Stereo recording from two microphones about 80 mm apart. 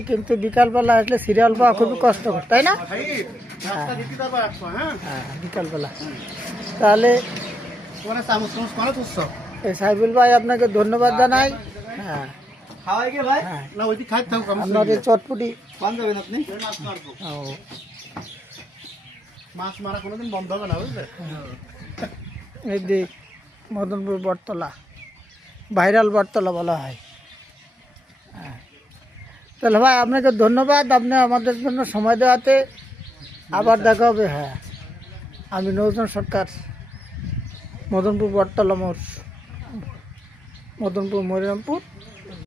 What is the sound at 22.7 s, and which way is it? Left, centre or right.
Speech, centre.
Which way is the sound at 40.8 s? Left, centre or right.
Right.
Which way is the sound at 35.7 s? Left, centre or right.
Centre.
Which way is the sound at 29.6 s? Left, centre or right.
Centre.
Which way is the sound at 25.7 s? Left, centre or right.
Centre.